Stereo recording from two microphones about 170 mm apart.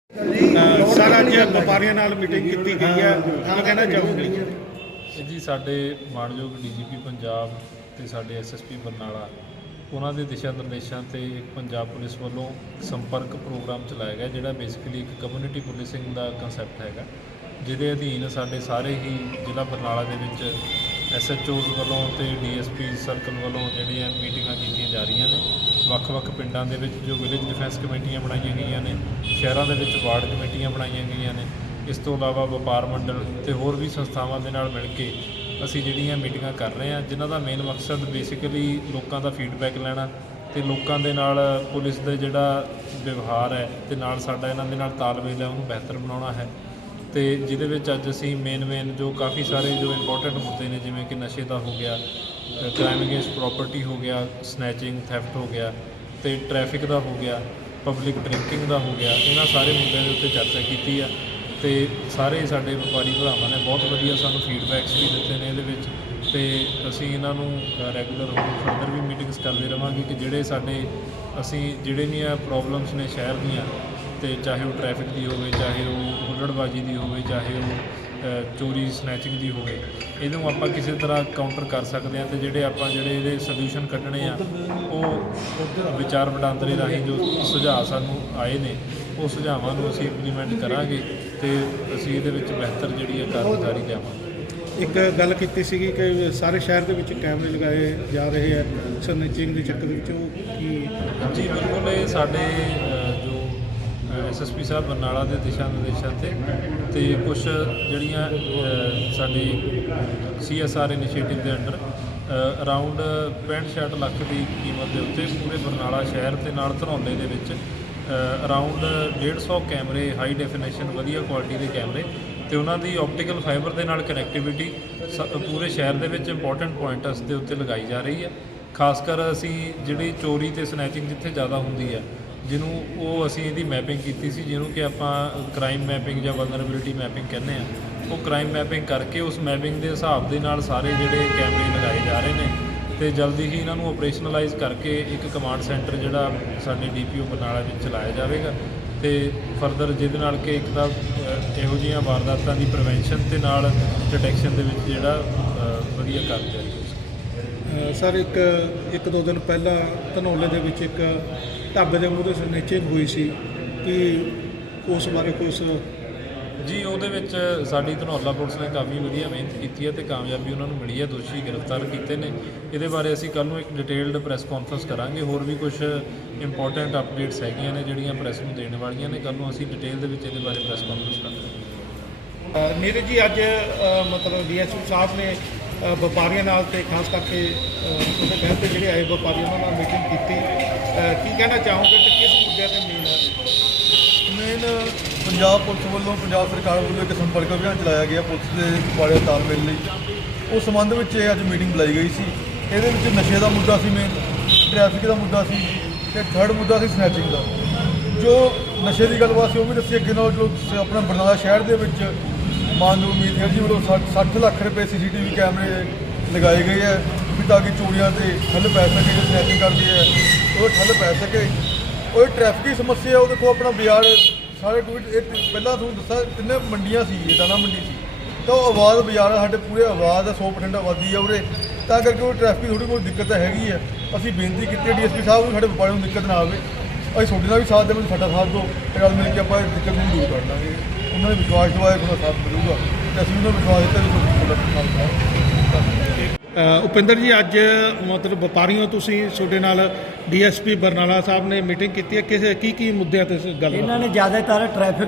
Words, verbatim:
Sir ਅੱਜ ਵਪਾਰੀਆਂ ਨਾਲ ਮੀਟਿੰਗ ਕੀਤੀ ਗਈ ਹੈ, ਕੀ ਕਹਿਣਾ ਚਾਹੋਗੇ ਜੀ? ਸਾਡੇ ਮਾਣਯੋਗ ਡੀ ਜੀ ਪੀ ਪੰਜਾਬ ਤੇ ਸਾਡੇ ਐਸ ਐਸ ਪੀ ਬਰਨਾਲਾ ਉਹਨਾਂ ਦੇ ਦਿਸ਼ਾ ਨਿਰਦੇਸ਼ਾਂ ਤੇ ਇੱਕ ਪੰਜਾਬ ਪੁਲਿਸ ਵੱਲੋਂ ਸੰਪਰਕ ਪ੍ਰੋਗਰਾਮ ਚਲਾਇਆ ਗਿਆ, ਜਿਹੜਾ ਬੇਸਿਕਲੀ ਇੱਕ ਕਮਿਊਨਿਟੀ ਪੁਲਿਸਿੰਗ ਦਾ ਕਨਸੈਪਟ ਹੈਗਾ, ਜਿਹਦੇ ਅਧੀਨ ਸਾਡੇ ਸਾਰੇ ਹੀ ਜ਼ਿਲ੍ਹਾ ਬਰਨਾਲਾ ਦੇ ਵਿੱਚ ਐਸ ਐਚ ਓਜ਼ ਵੱਲੋਂ ਤੇ ਡੀ ਐਸ ਪੀ ਸਰਕਲ ਵੱਲੋਂ ਜਿਹੜੀਆਂ ਮੀਟਿੰਗਾਂ ਕੀਤੀਆਂ ਜਾ ਰਹੀਆਂ ਨੇ। ਵੱਖ-ਵੱਖ ਪਿੰਡਾਂ ਦੇ ਵਿੱਚ ਜੋ ਵਿਲੇਜ ਡਿਫੈਂਸ ਕਮੇਟੀਆਂ ਬਣਾਈਆਂ ਗਈਆਂ ਨੇ, ਸ਼ਹਿਰਾਂ ਦੇ ਵਿੱਚ ਵਾਰਡ ਕਮੇਟੀਆਂ ਬਣਾਈਆਂ ਗਈਆਂ ਨੇ। ਇਸ ਤੋਂ ਇਲਾਵਾ ਵਪਾਰ ਮੰਡਲ ਅਤੇ ਹੋਰ ਵੀ ਸੰਸਥਾਵਾਂ ਦੇ ਨਾਲ ਮਿਲ ਕੇ ਅਸੀਂ ਜਿਹੜੀਆਂ ਮੀਟਿੰਗਾਂ ਕਰ ਰਹੇ ਹਾਂ, ਜਿਨ੍ਹਾਂ ਦਾ ਮੇਨ ਮਕਸਦ ਬੇਸਿਕਲੀ ਲੋਕਾਂ ਦਾ ਫੀਡਬੈਕ ਲੈਣਾ ਅਤੇ ਲੋਕਾਂ ਦੇ ਨਾਲ ਪੁਲਿਸ ਦਾ ਜਿਹੜਾ ਵਿਵਹਾਰ ਹੈ ਅਤੇ ਨਾਲ ਸਾਡਾ ਇਹਨਾਂ ਦੇ ਨਾਲ ਤਾਲਮੇਲ ਹੈ ਉਹਨੂੰ ਬਿਹਤਰ ਬਣਾਉਣਾ ਹੈ। ਅਤੇ ਜਿਹਦੇ ਵਿੱਚ ਅੱਜ ਅਸੀਂ ਮੇਨ ਮੇਨ ਜੋ ਕਾਫੀ ਸਾਰੇ ਜੋ ਇੰਪੋਰਟੈਂਟ ਮੁੱਦੇ ਨੇ, ਜਿਵੇਂ ਕਿ ਨਸ਼ੇ ਦਾ ਹੋ ਗਿਆ, ਕ੍ਰਾਈਮ ਅਗੇਂਸਟ ਪ੍ਰੋਪਰਟੀ ਹੋ ਗਿਆ, ਸਨੈਚਿੰਗ ਥੈਫਟ ਹੋ ਗਿਆ, ਅਤੇ ਟਰੈਫਿਕ ਦਾ ਹੋ ਗਿਆ, ਪਬਲਿਕ ਡਰਿੰਕਿੰਗ ਦਾ ਹੋ ਗਿਆ, ਇਹਨਾਂ ਸਾਰੇ ਮੁੱਦਿਆਂ ਦੇ ਉੱਤੇ ਚਰਚਾ ਕੀਤੀ ਆ। ਅਤੇ ਸਾਰੇ ਸਾਡੇ ਵਪਾਰੀ ਭਰਾਵਾਂ ਨੇ ਬਹੁਤ ਵਧੀਆ ਸਾਨੂੰ ਫੀਡਬੈਕਸ ਵੀ ਦਿੱਤੇ ਨੇ ਇਹਦੇ ਵਿੱਚ, ਅਤੇ ਅਸੀਂ ਇਹਨਾਂ ਨੂੰ ਰੈਗੂਲਰ ਹੁਣ ਫਰਦਰ ਵੀ ਮੀਟਿੰਗਸ ਕਰਦੇ ਰਹਾਂਗੇ ਕਿ ਜਿਹੜੇ ਸਾਡੇ ਅਸੀਂ ਜਿਹੜੇ ਵੀ ਆ ਪ੍ਰੋਬਲਮਸ ਨੇ ਸ਼ਹਿਰ ਦੀਆਂ, ਅਤੇ ਚਾਹੇ ਉਹ ਟਰੈਫਿਕ ਦੀ ਹੋਵੇ, ਚਾਹੇ ਉਹ ਹੁੱਲੜਬਾਜ਼ੀ ਦੀ ਹੋਵੇ, ਚਾਹੇ ਉਹ ਚੋਰੀ ਸਨੈਚਿੰਗ ਦੀ ਹੋਵੇ, ਇਹਨੂੰ ਆਪਾਂ ਕਿਸੇ ਤਰ੍ਹਾਂ ਕਾਊਂਟਰ ਕਰ ਸਕਦੇ ਹਾਂ। ਅਤੇ ਜਿਹੜੇ ਆਪਾਂ ਜਿਹੜੇ ਇਹਦੇ ਸਲਿਊਸ਼ਨ ਕੱਢਣੇ ਆ ਉਹ ਵਿਚਾਰ ਵਟਾਂਦਰੇ ਰਾਹੀਂ ਜੋ ਸੁਝਾਅ ਸਾਨੂੰ ਆਏ ਨੇ ਉਹ ਸੁਝਾਵਾਂ ਨੂੰ ਅਸੀਂ ਇੰਪਲੀਮੈਂਟ ਕਰਾਂਗੇ ਅਤੇ ਅਸੀਂ ਇਹਦੇ ਵਿੱਚ ਬਿਹਤਰ ਜਿਹੜੀ ਹੈ ਕਾਰਗੁਜ਼ਾਰੀ ਲਿਆਵਾਂਗੇ। ਇੱਕ ਗੱਲ ਕੀਤੀ ਸੀਗੀ ਕਿ ਸਾਰੇ ਸ਼ਹਿਰ ਦੇ ਵਿੱਚ ਕੈਮਰੇ ਲਗਾਏ ਜਾ ਰਹੇ ਆ ਸਨੈਚਿੰਗ ਦੇ ਚੱਕਰ ਵਿੱਚ, ਉਹ ਕੀ? ਜੀ ਬਿਲਕੁਲ, ਇਹ ਸਾਡੇ ਜੋ ਐਸ ਐਸ ਪੀ ਸਾਹਿਬ ਬਰਨਾਲਾ ਦੇ ਦਿਸ਼ਾ ਨਿਰਦੇਸ਼ਾਂ 'ਤੇ ਅਤੇ ਕੁਛ ਜਿਹੜੀਆਂ ਸਾਡੀ ਸੀ ਐਸ ਆਰ ਇਨੀਸ਼ੀਏਟਿਵ ਦੇ ਅੰਡਰ ਅਰਾਊਂਡ ਪੈਂਹਠ ਛਿਆਹਠ ਲੱਖ ਦੀ ਕੀਮਤ ਦੇ ਉੱਤੇ ਪੂਰੇ ਬਰਨਾਲਾ ਸ਼ਹਿਰ ਅਤੇ ਨਾਲ ਧਰੌਲੇ ਦੇ ਵਿੱਚ ਅਰਾਊਂਡ ਡੇਢ ਸੌ ਕੈਮਰੇ, ਹਾਈ ਡੈਫੀਨੇਸ਼ਨ ਵਧੀਆ ਕੁਆਲਿਟੀ ਦੇ ਕੈਮਰੇ ਅਤੇ ਉਹਨਾਂ ਦੀ ਆਪਟੀਕਲ ਫਾਈਬਰ ਦੇ ਨਾਲ ਕਨੈਕਟੀਵਿਟੀ ਸ ਪੂਰੇ ਸ਼ਹਿਰ ਦੇ ਵਿੱਚ ਇੰਪੋਰਟੈਂਟ ਪੁਆਇੰਟਸ ਦੇ ਉੱਤੇ ਲਗਾਈ ਜਾ ਰਹੀ ਹੈ। ਖਾਸ ਕਰ ਅਸੀਂ ਜਿਹੜੀ ਚੋਰੀ ਅਤੇ ਸਨੈਚਿੰਗ ਜਿੱਥੇ ਜ਼ਿਆਦਾ ਹੁੰਦੀ ਹੈ, ਜਿਹਨੂੰ ਉਹ ਅਸੀਂ ਇਹਦੀ ਮੈਪਿੰਗ ਕੀਤੀ ਸੀ, ਜਿਹਨੂੰ ਕਿ ਆਪਾਂ ਕ੍ਰਾਈਮ ਮੈਪਿੰਗ ਜਾਂ ਵਲਨਰੇਬਿਲਿਟੀ ਮੈਪਿੰਗ ਕਹਿੰਦੇ ਹਾਂ। ਉਹ ਕ੍ਰਾਈਮ ਮੈਪਿੰਗ ਕਰਕੇ ਉਸ ਮੈਪਿੰਗ ਦੇ ਹਿਸਾਬ ਦੇ ਨਾਲ ਸਾਰੇ ਜਿਹੜੇ ਕੈਮਰੇ ਲਗਾਏ ਜਾ ਰਹੇ ਨੇ ਅਤੇ ਜਲਦੀ ਹੀ ਇਹਨਾਂ ਨੂੰ ਆਪਰੇਸ਼ਨਲਾਈਜ਼ ਕਰਕੇ ਇੱਕ ਕਮਾਂਡ ਸੈਂਟਰ ਜਿਹੜਾ ਸਾਡੇ ਡੀ ਪੀ ਓ ਬਰਨਾਲਾ ਵਿੱਚ ਚਲਾਇਆ ਜਾਵੇਗਾ ਅਤੇ ਫਰਦਰ ਜਿਹਦੇ ਨਾਲ ਕਿ ਇੱਕ ਤਾਂ ਇਹੋ ਜਿਹੀਆਂ ਵਾਰਦਾਤਾਂ ਦੀ ਪ੍ਰੀਵੈਂਸ਼ਨ ਅਤੇ ਨਾਲ ਡਿਟੈਕਸ਼ਨ ਦੇ ਵਿੱਚ ਜਿਹੜਾ ਵਧੀਆ ਕਰਦੇ ਆ। ਸਰ ਇੱਕ ਇੱਕ ਦੋ ਦਿਨ ਪਹਿਲਾਂ ਧਨੌਲੇ ਦੇ ਵਿੱਚ ਇੱਕ ਢਾਬੇ ਦੇ ਮੂਹਰੇ ਸਨੈਚਿੰਗ ਹੋਈ ਸੀ, ਕਿ ਉਸ ਬਾਰੇ ਕੁਛ? ਜੀ ਉਹਦੇ ਵਿੱਚ ਸਾਡੀ ਧਨੌਲਾ ਪੁਲਿਸ ਨੇ ਕਾਫੀ ਵਧੀਆ ਮਿਹਨਤ ਕੀਤੀ ਹੈ ਅਤੇ ਕਾਮਯਾਬੀ ਉਹਨਾਂ ਨੂੰ ਮਿਲੀ ਹੈ, ਦੋਸ਼ੀ ਗ੍ਰਿਫਤਾਰ ਕੀਤੇ ਨੇ। ਇਹਦੇ ਬਾਰੇ ਅਸੀਂ ਕੱਲ੍ਹ ਨੂੰ ਇੱਕ ਡਿਟੇਲਡ ਪ੍ਰੈਸ ਕਾਨਫਰੰਸ ਕਰਾਂਗੇ। ਹੋਰ ਵੀ ਕੁਛ ਇੰਪੋਰਟੈਂਟ ਅਪਡੇਟਸ ਹੈਗੀਆਂ ਨੇ ਜਿਹੜੀਆਂ ਪ੍ਰੈਸ ਨੂੰ ਦੇਣ ਵਾਲੀਆਂ ਨੇ। ਕੱਲ੍ਹ ਨੂੰ ਅਸੀਂ ਡਿਟੇਲ ਦੇ ਵਿੱਚ ਇਹਦੇ ਬਾਰੇ ਪ੍ਰੈਸ ਕਾਨਫਰੰਸ ਕਰਾਂਗੇ। ਨੀਰਜ ਜੀ, ਅੱਜ ਮਤਲਬ ਡੀ ਐਸ ਪੀ ਸਾਹਿਬ ਨੇ ਵਪਾਰੀਆਂ ਨਾਲ ਅਤੇ ਖਾਸ ਕਰਕੇ ਉਹਦੇ ਕਹਿਣ 'ਤੇ ਜਿਹੜੇ ਆਏ ਵਪਾਰੀ ਉਹਨਾਂ ਨਾਲ ਮੀਟਿੰਗ ਕੀਤੀ, ਕੀ ਕਹਿਣਾ ਚਾਹੋਗੇ ਅਤੇ ਕਿਸ ਮੁੱਦਿਆਂ 'ਤੇ ਮੇਨ ਮੇਨ ਪੰਜਾਬ ਪੁਲਿਸ ਵੱਲੋਂ ਪੰਜਾਬ ਸਰਕਾਰ ਵੱਲੋਂ ਇੱਕ ਸੰਪਰਕ ਅਭਿਆਨ ਚਲਾਇਆ ਗਿਆ ਪੁਲਿਸ ਦੇ ਵਪਾਰੀਆਂ ਤਾਲਮੇਲ ਲਈ। ਉਸ ਸੰਬੰਧ ਵਿੱਚ ਅੱਜ ਮੀਟਿੰਗ ਬੁਲਾਈ ਗਈ ਸੀ। ਇਹਦੇ ਵਿੱਚ ਨਸ਼ੇ ਦਾ ਮੁੱਦਾ ਸੀ, ਮੇਨ ਟ੍ਰੈਫਿਕ ਦਾ ਮੁੱਦਾ ਸੀ, ਅਤੇ ਥਰਡ ਮੁੱਦਾ ਸੀ ਸਨੈਚਿੰਗ ਦਾ। ਜੋ ਨਸ਼ੇ ਦੀ ਗੱਲਬਾਤ ਸੀ ਉਹ ਵੀ ਦੱਸੀ ਅੱਗੇ ਨਾਲ। ਜੋ ਆਪਣਾ ਬਰਨਾਲਾ ਸ਼ਹਿਰ ਦੇ ਵਿੱਚ ਮਾਨਯੋਗ ਮੀਤ ਜੀ ਵੱਲੋਂ ਸੱਠ ਲੱਖ ਰੁਪਏ ਸੀ ਸੀ ਟੀ ਵੀ ਕੈਮਰੇ ਲਗਾਏ ਗਏ ਹੈ ਵੀ ਤਾਂ ਕਿ ਚੋਰੀਆਂ 'ਤੇ ਠੱਲ ਪੈ ਸਕੇ, ਜੋ ਸਨੈਚਿੰਗ ਕਰਦੀ ਹੈ ਉਹ ਠੱਲ ਪੈ ਸਕੇ। ਉਹ ਟ੍ਰੈਫਿਕ ਦੀ ਸਮੱਸਿਆ ਉਹ ਦੇਖੋ ਆਪਣਾ ਬਾਜ਼ਾਰ ਸਾਰੇ ਟੂਟ ਇਹ ਪਹਿਲਾਂ ਤੁਹਾਨੂੰ ਦੱਸਿਆ ਤਿੰਨੇ ਮੰਡੀਆਂ ਸੀ, ਇਹ ਦਾਣਾ ਮੰਡੀ ਸੀ, ਤਾਂ ਉਹ ਆਬਾਦ ਬਾਜ਼ਾਰ ਸਾਡੇ ਪੂਰੇ ਆਬਾਦ ਹੈ, ਸੌ ਪਰਸੈਂਟ ਆਬਾਦੀ ਹੈ ਉਰੇ, ਤਾਂ ਕਰਕੇ ਉਹ ਟ੍ਰੈਫਿਕ ਥੋੜ੍ਹੀ ਬਹੁਤ ਦਿੱਕਤ ਤਾਂ ਹੈਗੀ ਹੈ। ਅਸੀਂ ਬੇਨਤੀ ਕੀਤੀ ਹੈ ਡੀ ਐਸ ਪੀ ਸਾਹਿਬ ਨੂੰ ਸਾਡੇ ਵਪਾਰੀਆਂ ਨੂੰ ਦਿੱਕਤ ਨਾ ਆਵੇ, ਅਸੀਂ ਤੁਹਾਡੇ ਨਾਲ ਵੀ ਸਾਥ ਦੇਵਾਂਗੇ, ਸਾਡਾ ਸਾਥ ਦਿਓ, ਨਾਲ ਮਿਲ ਕੇ ਆਪਾਂ ਦਿੱਕਤ ਨੂੰ ਦੂਰ ਕਰ ਲਾਂਗੇ। ਉਹਨਾਂ ਨੇ ਵਿਸ਼ਵਾਸ ਦਵਾਇਆ ਥੋੜਾ ਸਾਥ ਮਿਲੂਗਾ ਅਤੇ ਅਸੀਂ ਉਹਨਾਂ ਨੂੰ ਵਿਸ਼ਵਾਸ ਦਿੱਤਾ ਵੀ ਉਪਿੰਦਰ ਜੀ, ਅੱਜ ਮਤਲਬ ਵਪਾਰੀਆਂ ਤੁਸੀਂ ਤੁਹਾਡੇ ਨਾਲ ਡੀ ਐਸ ਪੀ ਬਰਨਾਲਾ ਸਾਹਿਬ ਨੇ ਮੀਟਿੰਗ ਕੀਤੀ ਹੈ, ਕਿਸੇ ਕੀ ਕੀ ਮੁੱਦਿਆਂ 'ਤੇ ਗੱਲ? ਇਹਨਾਂ ਨੇ ਜ਼ਿਆਦਾਤਰ ਟ੍ਰੈਫਿਕ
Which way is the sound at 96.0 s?
90° left.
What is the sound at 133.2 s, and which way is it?
A man's voice, centre (ahead or behind).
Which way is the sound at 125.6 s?
Centre (ahead or behind).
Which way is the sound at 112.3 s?
5° left (ahead or behind).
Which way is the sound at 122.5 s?
5° left (ahead or behind).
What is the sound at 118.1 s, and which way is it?
A man's voice, centre (ahead or behind).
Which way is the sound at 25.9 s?
Centre (ahead or behind).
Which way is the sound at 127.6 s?
Centre (ahead or behind).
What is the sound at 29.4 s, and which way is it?
Speech, centre (ahead or behind).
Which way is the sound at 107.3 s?
5° left (ahead or behind).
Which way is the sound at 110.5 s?
Centre (ahead or behind).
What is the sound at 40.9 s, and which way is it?
Speech, 5° left (ahead or behind).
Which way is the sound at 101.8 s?
Centre (ahead or behind).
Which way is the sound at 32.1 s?
Centre (ahead or behind).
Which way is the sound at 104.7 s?
Centre (ahead or behind).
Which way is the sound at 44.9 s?
Centre (ahead or behind).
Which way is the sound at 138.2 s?
Centre (ahead or behind).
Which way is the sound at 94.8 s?
70° left (ahead or behind).